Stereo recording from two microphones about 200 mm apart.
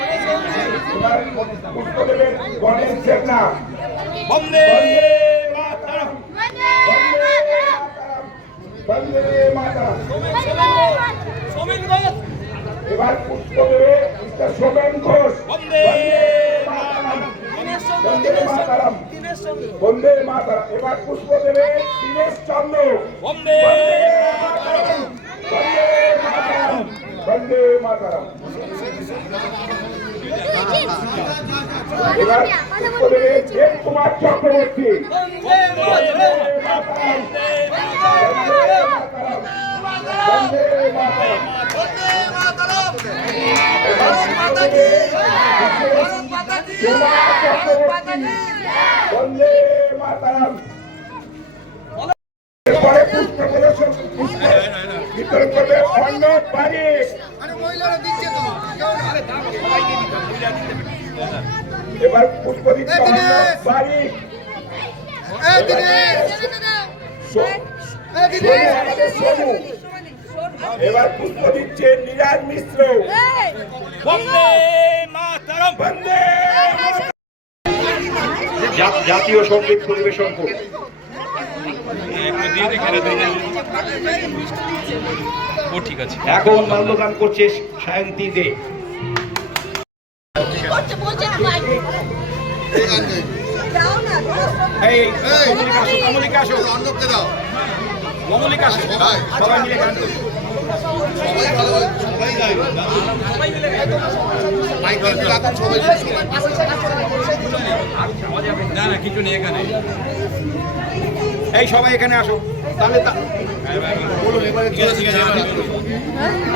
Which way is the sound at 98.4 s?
70° left (ahead or behind).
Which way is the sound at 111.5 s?
65° left (ahead or behind).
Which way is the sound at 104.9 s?
65° left (ahead or behind).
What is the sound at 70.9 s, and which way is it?
A man's voice, 45° left (ahead or behind).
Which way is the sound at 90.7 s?
5° right (ahead or behind).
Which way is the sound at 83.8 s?
65° left (ahead or behind).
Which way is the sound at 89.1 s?
15° left (ahead or behind).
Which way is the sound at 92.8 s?
55° left (ahead or behind).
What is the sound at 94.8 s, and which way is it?
Speech, 70° left (ahead or behind).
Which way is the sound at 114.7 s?
25° left (ahead or behind).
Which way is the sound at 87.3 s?
35° left (ahead or behind).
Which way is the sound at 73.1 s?
15° left (ahead or behind).